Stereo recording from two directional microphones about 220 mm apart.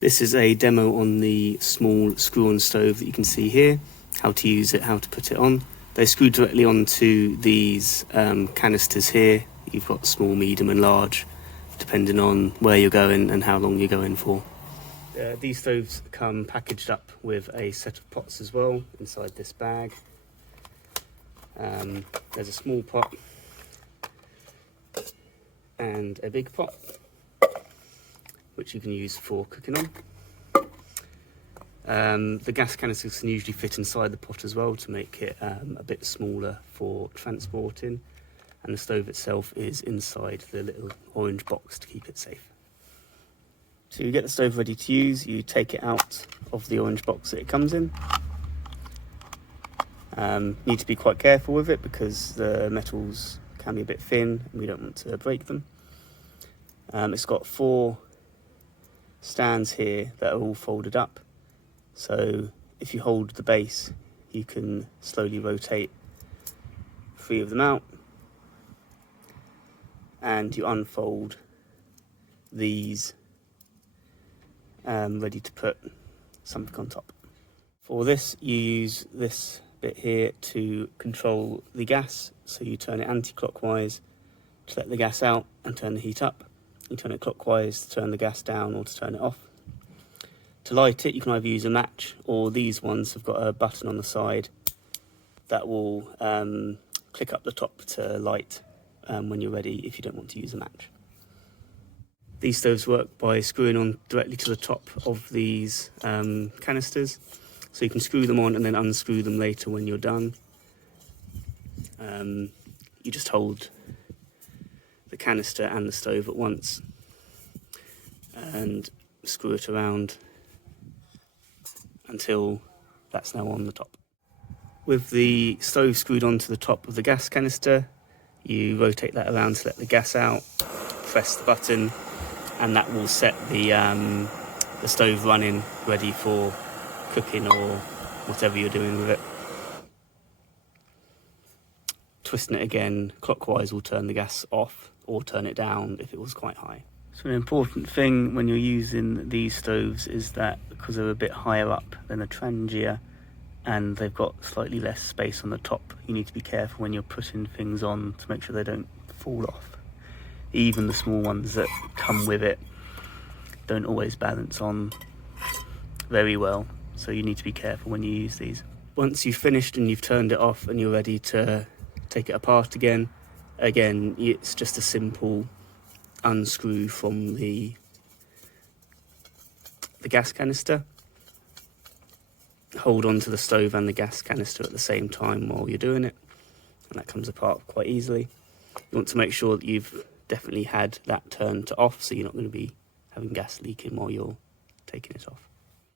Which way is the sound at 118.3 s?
40° right (ahead or behind).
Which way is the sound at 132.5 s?
30° right (ahead or behind).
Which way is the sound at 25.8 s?
40° right (ahead or behind).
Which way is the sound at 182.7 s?
45° right (ahead or behind).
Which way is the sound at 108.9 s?
40° right (ahead or behind).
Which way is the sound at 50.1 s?
20° right (ahead or behind).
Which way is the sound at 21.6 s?
40° right (ahead or behind).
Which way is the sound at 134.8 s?
30° right (ahead or behind).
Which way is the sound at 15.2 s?
40° right (ahead or behind).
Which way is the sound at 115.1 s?
35° right (ahead or behind).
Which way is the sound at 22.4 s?
40° right (ahead or behind).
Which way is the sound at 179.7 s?
45° right (ahead or behind).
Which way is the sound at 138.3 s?
35° right (ahead or behind).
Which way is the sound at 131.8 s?
10° right (ahead or behind).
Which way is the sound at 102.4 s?
40° right (ahead or behind).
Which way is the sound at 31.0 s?
45° right (ahead or behind).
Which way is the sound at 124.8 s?
45° right (ahead or behind).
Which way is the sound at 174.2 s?
45° right (ahead or behind).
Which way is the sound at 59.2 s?
20° right (ahead or behind).